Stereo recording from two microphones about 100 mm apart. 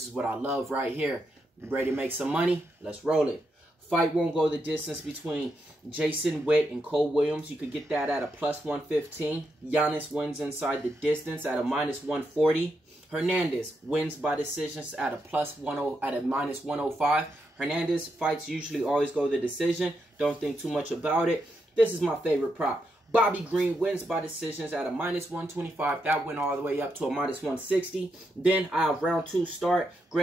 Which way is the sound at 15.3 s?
20° right (ahead or behind).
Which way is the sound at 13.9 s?
10° right (ahead or behind).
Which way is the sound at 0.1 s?
15° right (ahead or behind).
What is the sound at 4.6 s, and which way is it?
Speech, 10° right (ahead or behind).